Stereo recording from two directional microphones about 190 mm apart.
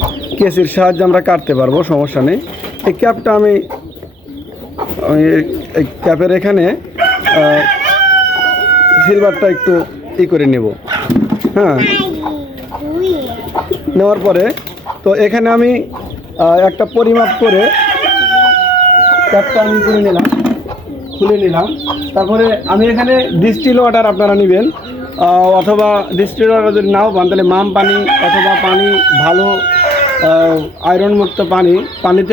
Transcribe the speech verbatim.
কেসির সাহায্যে আমরা কাটতে পারবো, সমস্যা নেই। এই ক্যাপটা আমি এই ক্যাপের এখানে সিলভারটা একটু ই করে নেব। হ্যাঁ, নেওয়ার পরে তো এখানে আমি একটা পরিমাপ করে ক্যাপটা আমি করে নিলাম, খুলে নিলাম। তারপরে আমি এখানে ডিস্টিল ওয়াটার আপনারা নেবেন, অথবা ডিস্টিল ওয়াটার যদি নাও পান তাহলে মাম পানি অথবা পানি ভালো আয়রন মুক্ত পানি পানিতে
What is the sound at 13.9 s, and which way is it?
Speech, centre (ahead or behind).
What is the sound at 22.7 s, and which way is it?
Speech, 5° right (ahead or behind).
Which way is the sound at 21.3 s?
5° right (ahead or behind).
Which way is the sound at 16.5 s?
15° left (ahead or behind).